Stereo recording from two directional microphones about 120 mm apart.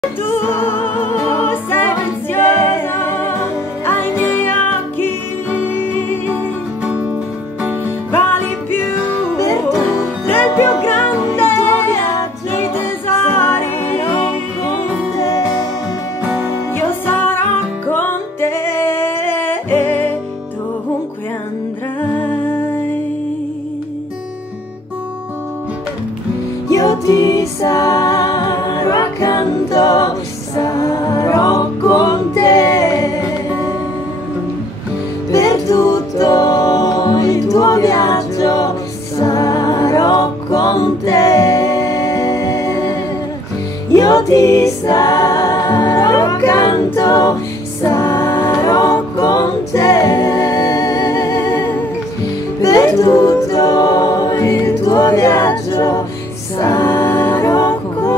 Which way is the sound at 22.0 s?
15° left (ahead or behind).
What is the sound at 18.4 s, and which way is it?
Music, 20° left (ahead or behind).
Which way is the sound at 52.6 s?
30° left (ahead or behind).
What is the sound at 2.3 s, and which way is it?
A capella, 25° left (ahead or behind).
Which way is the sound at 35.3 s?
30° left (ahead or behind).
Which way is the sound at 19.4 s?
15° left (ahead or behind).